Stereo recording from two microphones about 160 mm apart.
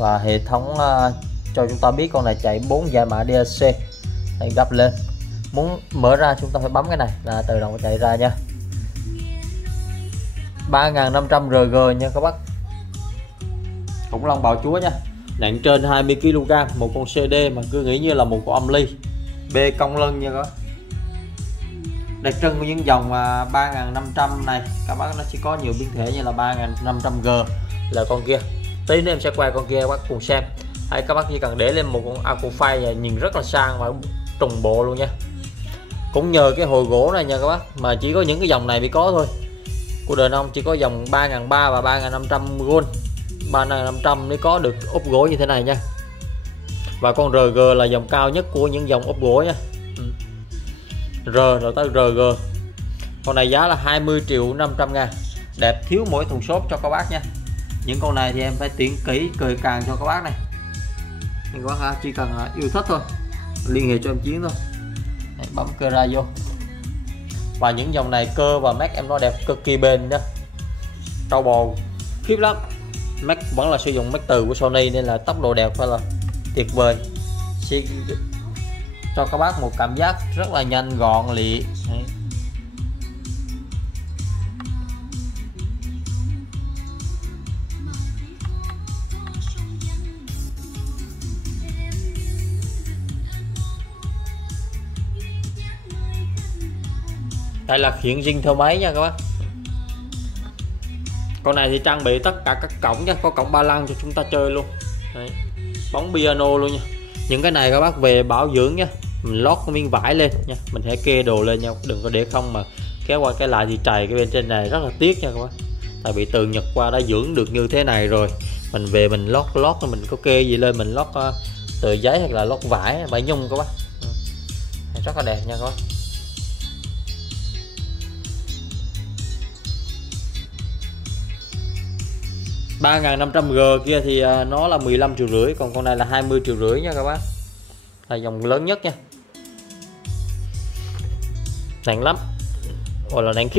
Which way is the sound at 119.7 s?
50° left (ahead or behind).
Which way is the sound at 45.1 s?
55° left (ahead or behind).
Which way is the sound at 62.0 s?
10° left (ahead or behind).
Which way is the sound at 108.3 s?
45° left (ahead or behind).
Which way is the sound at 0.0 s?
20° left (ahead or behind).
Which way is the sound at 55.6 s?
20° left (ahead or behind).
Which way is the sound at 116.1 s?
50° left (ahead or behind).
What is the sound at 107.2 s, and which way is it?
Speech, 60° left (ahead or behind).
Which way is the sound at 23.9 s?
20° left (ahead or behind).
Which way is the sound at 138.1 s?
30° left (ahead or behind).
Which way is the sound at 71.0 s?
30° left (ahead or behind).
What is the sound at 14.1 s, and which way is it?
Speech, 20° left (ahead or behind).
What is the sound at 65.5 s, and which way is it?
Speech, 30° left (ahead or behind).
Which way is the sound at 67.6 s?
30° left (ahead or behind).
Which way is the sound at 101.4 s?
55° left (ahead or behind).